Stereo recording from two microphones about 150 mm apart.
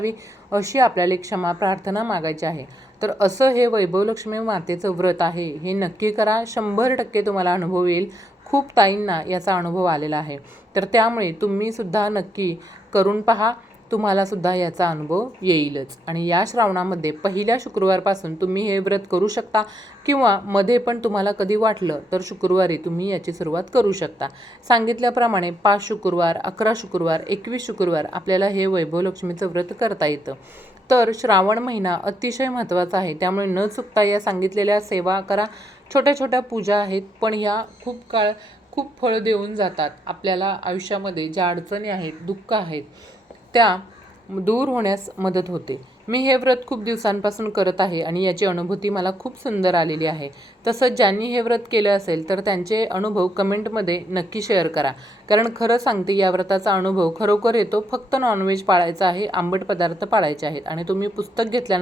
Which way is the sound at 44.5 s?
15° right (ahead or behind).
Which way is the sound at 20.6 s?
25° right (ahead or behind).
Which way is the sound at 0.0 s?
20° right (ahead or behind).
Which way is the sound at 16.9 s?
25° right (ahead or behind).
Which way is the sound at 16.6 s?
15° right (ahead or behind).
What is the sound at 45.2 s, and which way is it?
A woman's voice, 25° right (ahead or behind).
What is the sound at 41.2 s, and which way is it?
A woman's voice, 30° right (ahead or behind).